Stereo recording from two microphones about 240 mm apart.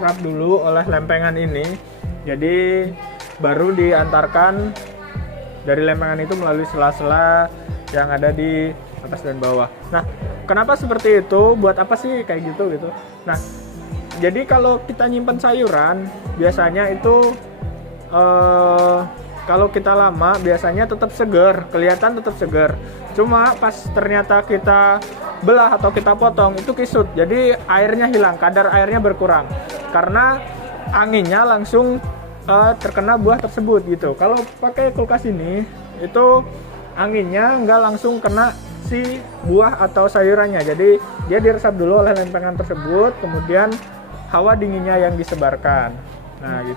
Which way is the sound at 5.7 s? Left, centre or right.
Left.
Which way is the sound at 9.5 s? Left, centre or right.
Left.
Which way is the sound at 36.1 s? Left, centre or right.
Left.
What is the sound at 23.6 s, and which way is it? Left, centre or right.
Speech, left.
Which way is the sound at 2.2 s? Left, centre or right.
Left.